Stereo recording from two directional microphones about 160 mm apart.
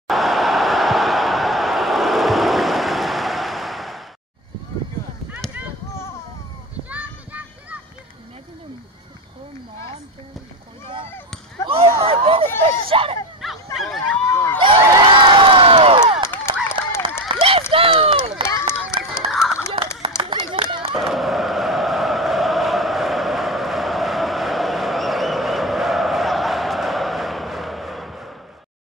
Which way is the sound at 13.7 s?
Centre (ahead or behind).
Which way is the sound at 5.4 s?
5° left (ahead or behind).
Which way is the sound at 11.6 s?
35° right (ahead or behind).